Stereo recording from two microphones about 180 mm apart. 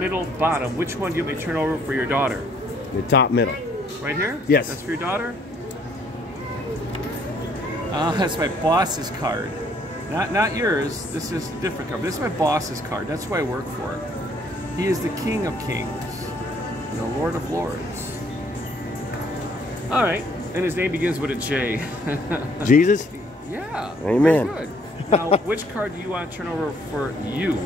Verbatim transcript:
Middle, bottom. Which one do you want me to turn over for your daughter? The top middle. Right here? Yes. That's for your daughter? Uh, that's my boss's card. Not not yours. This is a different card. This is my boss's card. That's who I work for. He is the King of Kings. And the Lord of Lords. All right. And his name begins with a J. Jesus? Yeah. Amen. Very good. Now, which card do you want to turn over for you?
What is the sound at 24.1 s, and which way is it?
Speech, 10° left (ahead or behind).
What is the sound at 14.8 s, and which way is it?
Speech, 20° right (ahead or behind).